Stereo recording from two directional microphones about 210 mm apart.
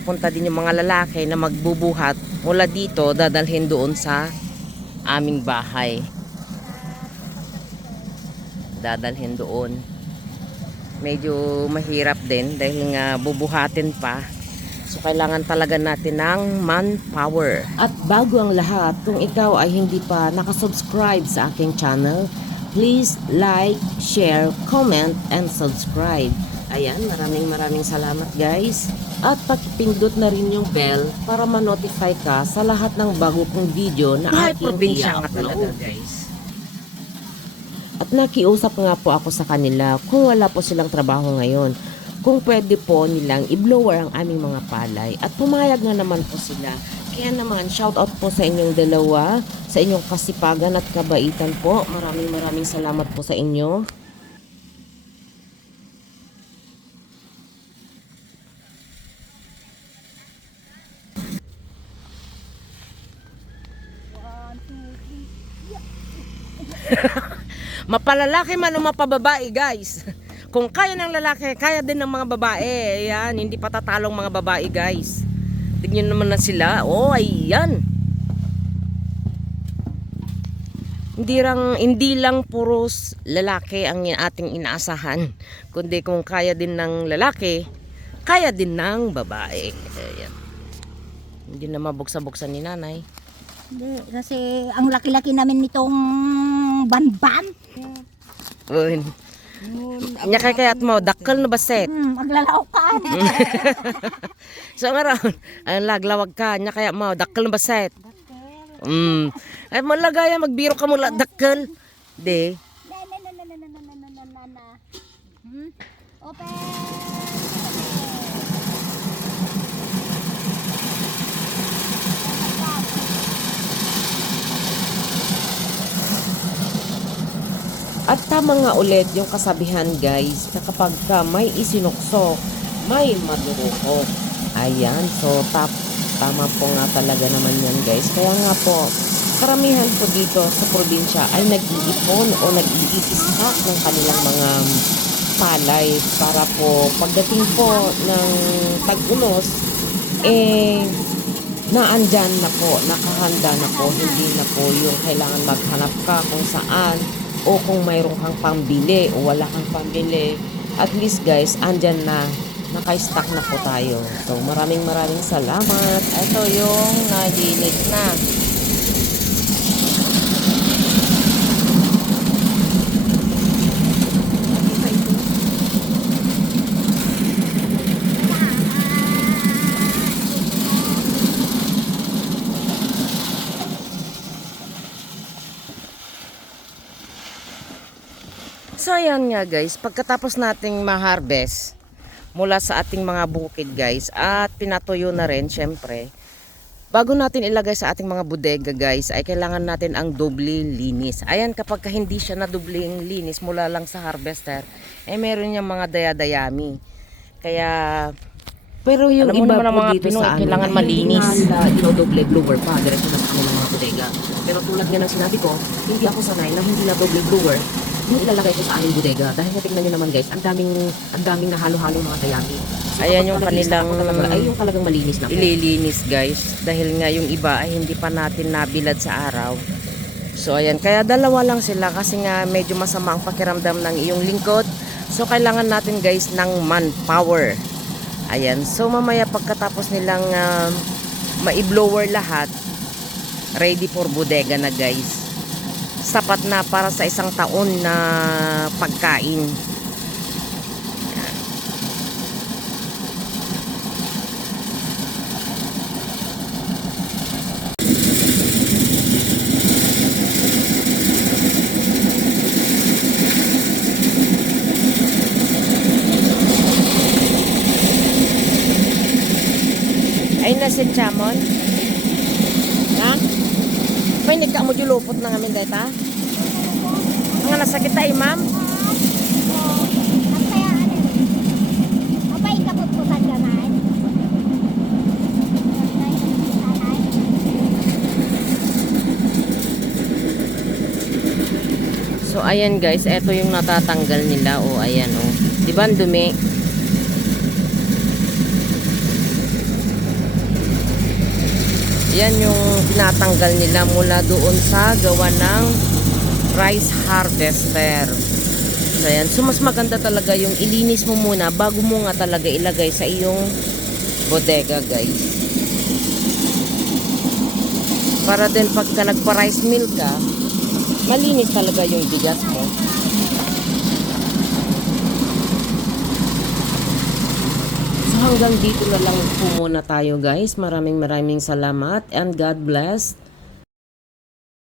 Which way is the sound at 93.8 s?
55° right (ahead or behind).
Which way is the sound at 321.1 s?
30° right (ahead or behind).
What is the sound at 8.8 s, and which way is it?
Speech, centre (ahead or behind).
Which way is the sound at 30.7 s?
25° left (ahead or behind).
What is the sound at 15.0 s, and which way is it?
Speech, 20° right (ahead or behind).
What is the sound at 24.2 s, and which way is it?
Speech, 30° left (ahead or behind).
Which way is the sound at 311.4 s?
Centre (ahead or behind).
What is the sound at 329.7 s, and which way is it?
Speech, 30° left (ahead or behind).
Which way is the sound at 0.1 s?
5° right (ahead or behind).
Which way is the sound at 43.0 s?
35° left (ahead or behind).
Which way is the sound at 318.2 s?
15° right (ahead or behind).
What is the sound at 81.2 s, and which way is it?
Speech, 5° right (ahead or behind).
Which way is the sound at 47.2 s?
35° left (ahead or behind).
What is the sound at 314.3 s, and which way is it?
Speech, 10° right (ahead or behind).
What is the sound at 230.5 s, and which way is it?
Speech, 15° right (ahead or behind).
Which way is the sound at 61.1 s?
30° right (ahead or behind).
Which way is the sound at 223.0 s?
10° right (ahead or behind).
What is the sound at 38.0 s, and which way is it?
Speech, 35° left (ahead or behind).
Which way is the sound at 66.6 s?
5° right (ahead or behind).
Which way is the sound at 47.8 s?
35° left (ahead or behind).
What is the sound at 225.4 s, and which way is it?
Speech, 10° right (ahead or behind).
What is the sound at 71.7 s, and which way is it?
Speech, 5° right (ahead or behind).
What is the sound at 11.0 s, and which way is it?
Speech, 15° right (ahead or behind).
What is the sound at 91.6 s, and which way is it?
Speech, 5° right (ahead or behind).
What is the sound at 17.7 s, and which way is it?
Speech, 30° left (ahead or behind).